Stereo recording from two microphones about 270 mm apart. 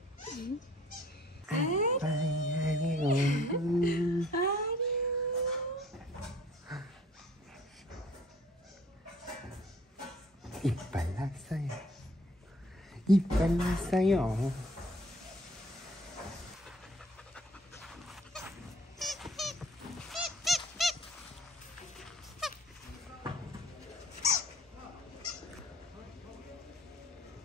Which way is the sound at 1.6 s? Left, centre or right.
Left.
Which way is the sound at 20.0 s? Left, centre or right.
Centre.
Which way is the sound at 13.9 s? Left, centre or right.
Centre.